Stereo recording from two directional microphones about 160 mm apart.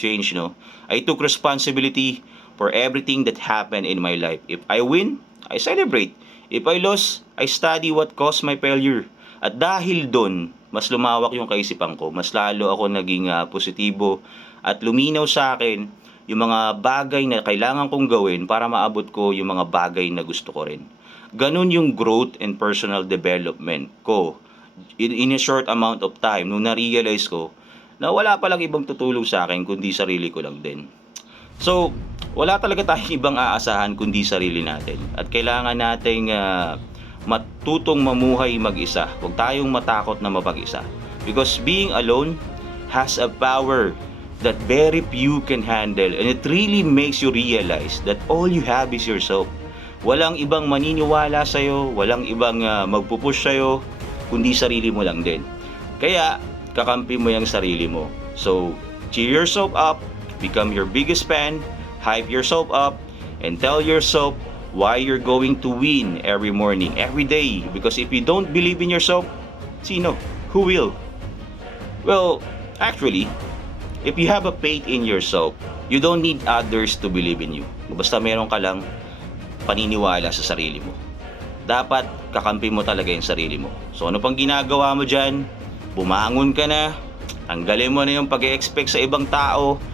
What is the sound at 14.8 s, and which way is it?
Speech, 5° left (ahead or behind).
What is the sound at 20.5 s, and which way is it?
Speech, centre (ahead or behind).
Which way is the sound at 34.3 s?
40° right (ahead or behind).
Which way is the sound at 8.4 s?
5° left (ahead or behind).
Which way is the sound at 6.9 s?
45° right (ahead or behind).